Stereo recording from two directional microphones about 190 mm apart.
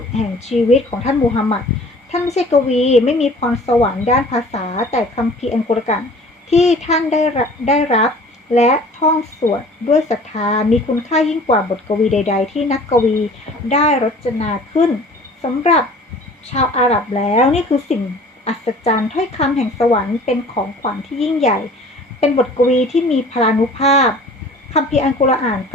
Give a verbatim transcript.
แห่งชีวิตของท่านมูฮัมหมัดท่านไม่ใช่กวีไม่มีพรสวรรค์ด้านภาษาแต่คัมภีร์อัลกุรอานที่ท่านได้ได้รับและท่องสวดด้วยศรัทธามีคุณค่ายิ่งกว่าบทกวีใดๆที่นักกวีได้รจนาขึ้นสำหรับชาวอาหรับแล้วนี่คือสิ่งอัศจรรย์ถ้อยคำแห่งสวรรค์เป็นของขวัญที่ยิ่งใหญ่เป็นบทกวีที่มีพลานุภาพคัมภีร์อัลกุรอาน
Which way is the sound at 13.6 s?
35° left (ahead or behind).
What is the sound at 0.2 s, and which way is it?
A woman's voice, 35° left (ahead or behind).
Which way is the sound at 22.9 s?
35° left (ahead or behind).